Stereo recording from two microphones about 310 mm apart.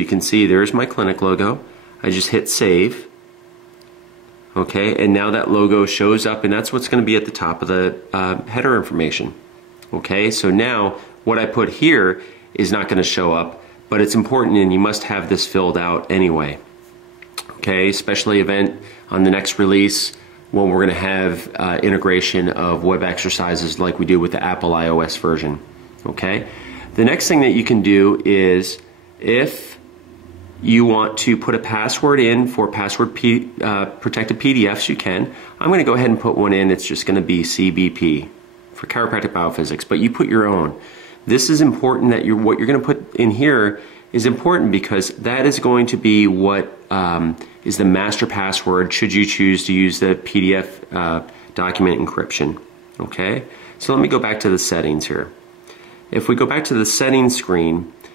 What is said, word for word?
You can see there's my clinic logo. I just hit save. Okay, and now that logo shows up, and that's what's going to be at the top of the uh, header information. Okay, so now what I put here is not going to show up, but it's important and you must have this filled out anyway. Okay, special event on the next release when we're going to have uh, integration of web exercises like we do with the Apple iOS version. Okay, the next thing that you can do is if you want to put a password in for password P, uh, protected P D Fs, you can. I'm going to go ahead and put one in. It's just going to be C B P for chiropractic biophysics, but you put your own. This is important that you're, what you're going to put in here is important because that is going to be what um, is the master password should you choose to use the P D F uh, document encryption. Okay, so let me go back to the settings here. If we go back to the settings screen,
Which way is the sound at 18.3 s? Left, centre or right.
Centre.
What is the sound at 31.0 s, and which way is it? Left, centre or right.
Speech, centre.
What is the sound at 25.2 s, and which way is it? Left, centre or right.
Speech, centre.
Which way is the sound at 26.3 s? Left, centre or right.
Centre.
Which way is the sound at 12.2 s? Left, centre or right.
Centre.